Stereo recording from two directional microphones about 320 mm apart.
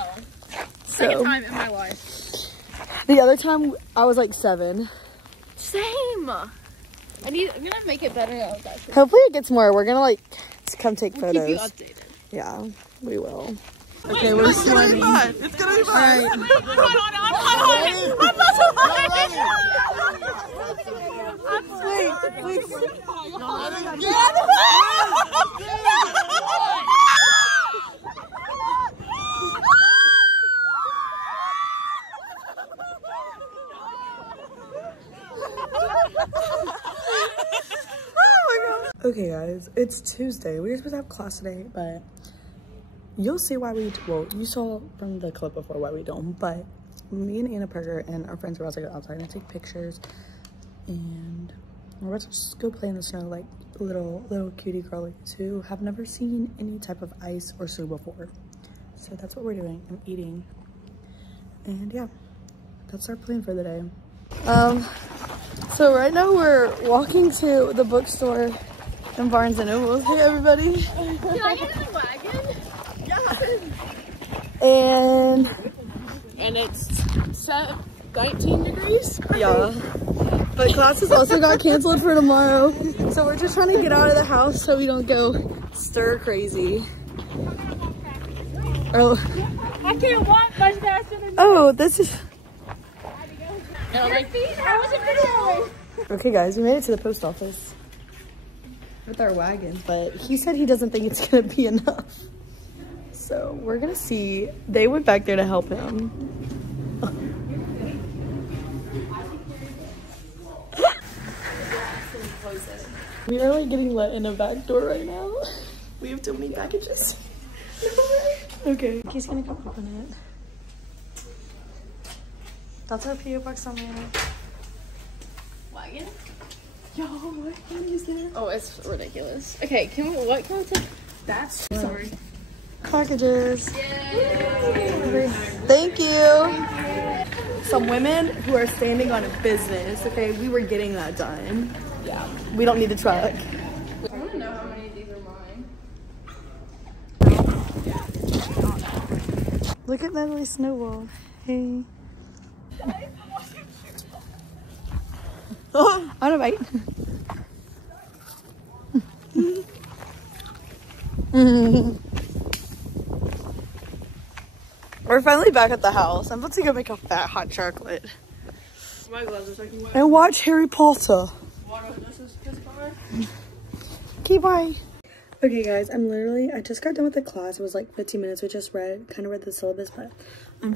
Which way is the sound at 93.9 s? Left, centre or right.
Right.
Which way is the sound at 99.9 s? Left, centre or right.
Centre.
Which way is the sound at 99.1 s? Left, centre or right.
Left.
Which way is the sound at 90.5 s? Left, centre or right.
Centre.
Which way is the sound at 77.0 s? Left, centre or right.
Centre.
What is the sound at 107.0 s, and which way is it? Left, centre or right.
A woman's voice, centre.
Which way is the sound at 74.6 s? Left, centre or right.
Centre.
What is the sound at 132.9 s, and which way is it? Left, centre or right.
Speech, centre.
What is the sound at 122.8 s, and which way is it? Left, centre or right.
Speech, centre.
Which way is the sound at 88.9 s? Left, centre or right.
Centre.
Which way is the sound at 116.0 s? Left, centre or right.
Centre.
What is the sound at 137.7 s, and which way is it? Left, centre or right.
A man's voice, centre.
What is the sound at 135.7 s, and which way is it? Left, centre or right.
Speech, centre.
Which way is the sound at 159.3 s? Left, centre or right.
Left.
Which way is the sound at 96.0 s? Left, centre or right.
Centre.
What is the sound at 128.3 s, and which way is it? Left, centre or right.
Speech, centre.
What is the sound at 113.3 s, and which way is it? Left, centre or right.
A woman's voice, centre.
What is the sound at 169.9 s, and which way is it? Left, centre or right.
Speech, centre.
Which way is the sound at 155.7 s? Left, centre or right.
Left.